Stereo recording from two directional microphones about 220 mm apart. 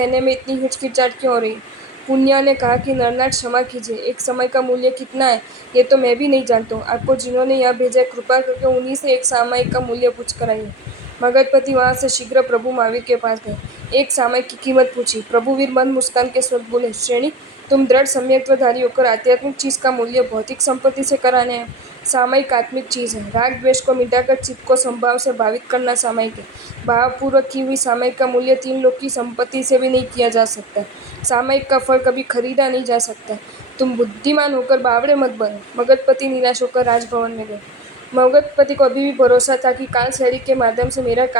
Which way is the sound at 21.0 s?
15° right (ahead or behind).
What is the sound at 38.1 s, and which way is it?
A woman's voice, 20° right (ahead or behind).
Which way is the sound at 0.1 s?
15° right (ahead or behind).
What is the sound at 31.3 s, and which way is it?
A woman's voice, 15° right (ahead or behind).